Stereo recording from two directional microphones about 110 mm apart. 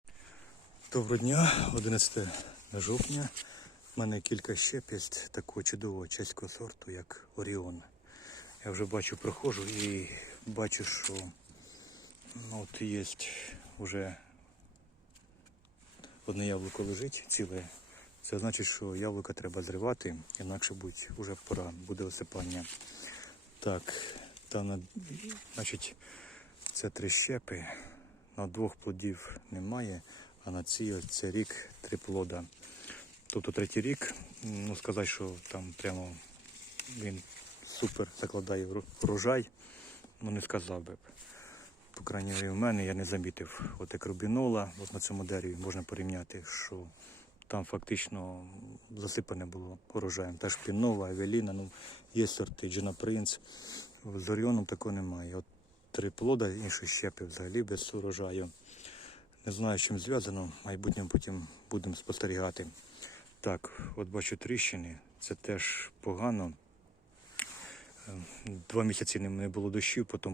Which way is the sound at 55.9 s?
50° left (ahead or behind).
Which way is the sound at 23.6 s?
45° left (ahead or behind).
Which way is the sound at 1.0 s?
65° left (ahead or behind).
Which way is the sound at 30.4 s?
45° left (ahead or behind).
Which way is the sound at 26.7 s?
30° left (ahead or behind).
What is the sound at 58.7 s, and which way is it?
Speech, 80° left.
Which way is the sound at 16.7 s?
30° left (ahead or behind).